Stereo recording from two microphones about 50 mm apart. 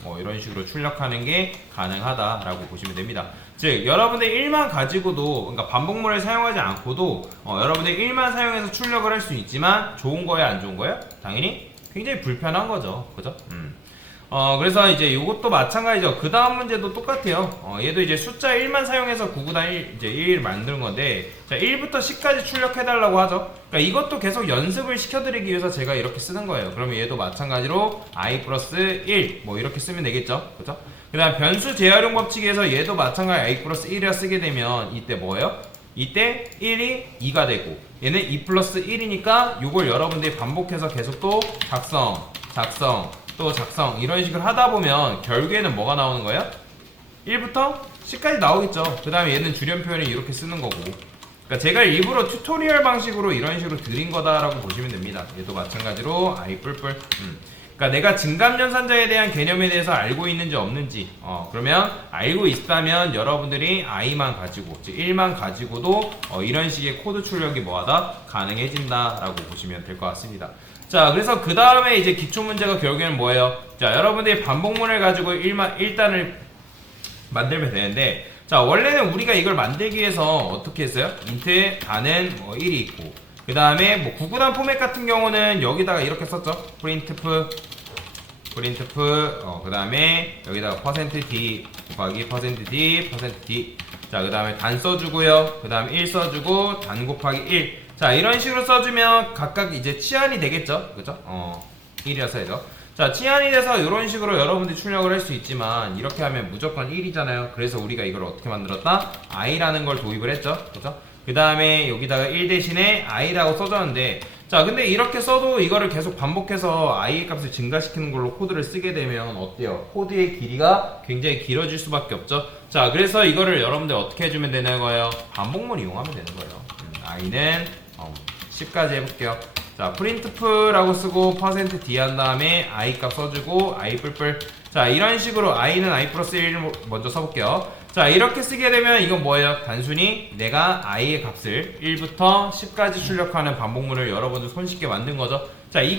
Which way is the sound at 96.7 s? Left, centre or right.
Right.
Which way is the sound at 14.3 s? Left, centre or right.
Right.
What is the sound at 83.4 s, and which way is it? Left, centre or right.
A man's voice, right.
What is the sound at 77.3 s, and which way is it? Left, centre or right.
A man's voice, right.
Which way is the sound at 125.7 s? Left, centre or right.
Right.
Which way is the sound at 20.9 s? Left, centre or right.
Right.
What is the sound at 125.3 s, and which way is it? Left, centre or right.
Speech, right.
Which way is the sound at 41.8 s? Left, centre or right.
Right.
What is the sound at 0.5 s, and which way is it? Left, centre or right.
Speech, right.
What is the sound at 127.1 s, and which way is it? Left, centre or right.
Speech, right.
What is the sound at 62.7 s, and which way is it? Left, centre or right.
A man's voice, right.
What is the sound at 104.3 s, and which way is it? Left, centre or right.
Speech, right.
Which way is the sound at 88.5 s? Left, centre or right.
Right.